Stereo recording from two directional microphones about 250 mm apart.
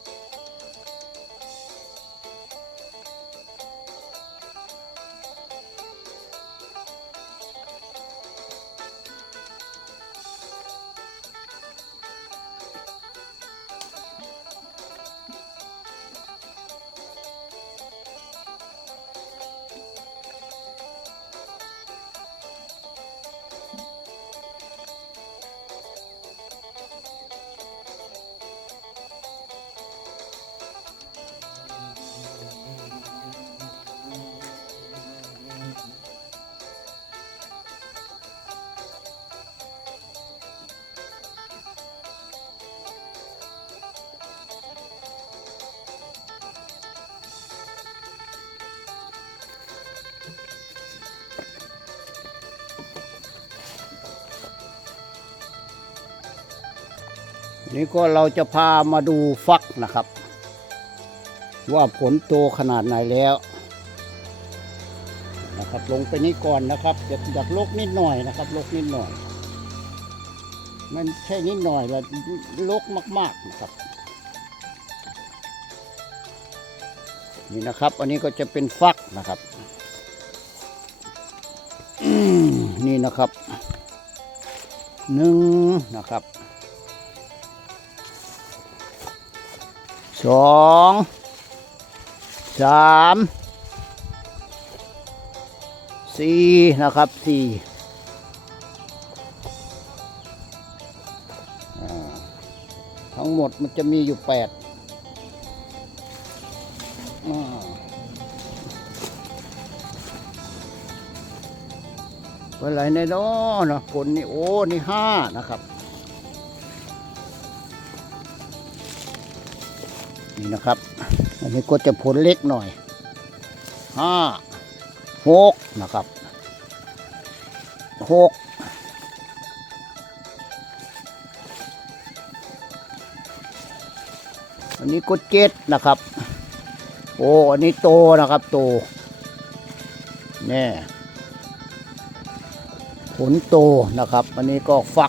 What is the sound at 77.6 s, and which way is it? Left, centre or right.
Speech, centre.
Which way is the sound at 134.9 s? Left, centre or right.
Centre.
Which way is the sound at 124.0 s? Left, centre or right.
Centre.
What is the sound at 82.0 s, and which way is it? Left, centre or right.
Music, left.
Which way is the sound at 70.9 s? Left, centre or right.
Right.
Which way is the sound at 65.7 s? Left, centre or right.
Right.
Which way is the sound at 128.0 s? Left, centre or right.
Centre.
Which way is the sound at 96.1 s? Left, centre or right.
Centre.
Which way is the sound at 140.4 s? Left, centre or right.
Centre.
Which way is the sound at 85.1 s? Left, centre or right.
Centre.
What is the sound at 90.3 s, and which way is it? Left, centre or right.
Speech, centre.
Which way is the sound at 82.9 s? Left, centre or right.
Centre.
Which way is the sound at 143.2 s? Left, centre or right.
Centre.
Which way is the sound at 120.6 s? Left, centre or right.
Centre.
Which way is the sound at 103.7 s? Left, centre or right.
Centre.